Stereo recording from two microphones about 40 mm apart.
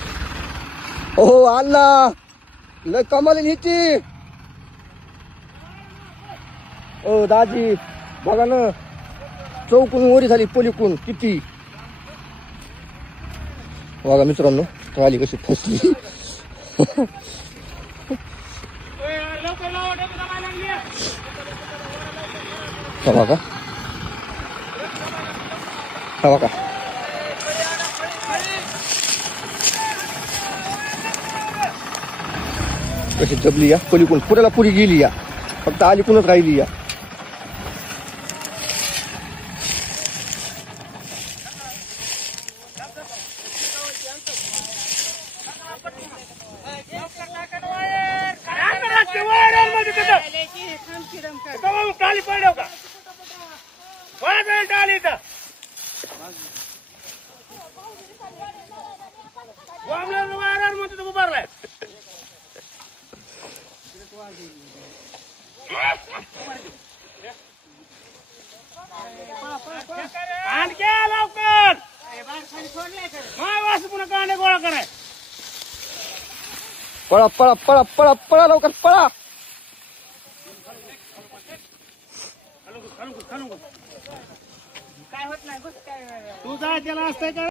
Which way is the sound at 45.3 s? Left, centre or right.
Left.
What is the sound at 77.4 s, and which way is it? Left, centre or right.
Speech, right.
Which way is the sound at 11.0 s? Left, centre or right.
Right.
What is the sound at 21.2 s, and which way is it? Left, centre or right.
Vehicle, left.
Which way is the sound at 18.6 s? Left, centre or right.
Right.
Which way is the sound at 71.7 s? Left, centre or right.
Centre.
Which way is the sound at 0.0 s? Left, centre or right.
Right.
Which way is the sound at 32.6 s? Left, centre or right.
Left.